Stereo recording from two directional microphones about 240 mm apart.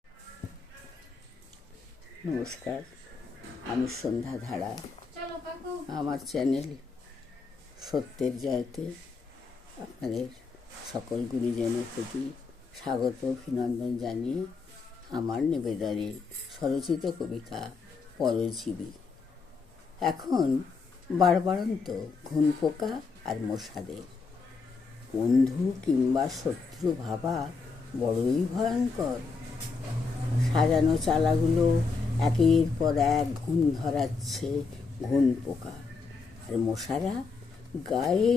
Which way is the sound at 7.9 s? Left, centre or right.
Centre.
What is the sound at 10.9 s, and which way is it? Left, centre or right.
Speech, centre.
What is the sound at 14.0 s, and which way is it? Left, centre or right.
Speech, centre.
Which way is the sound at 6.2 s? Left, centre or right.
Centre.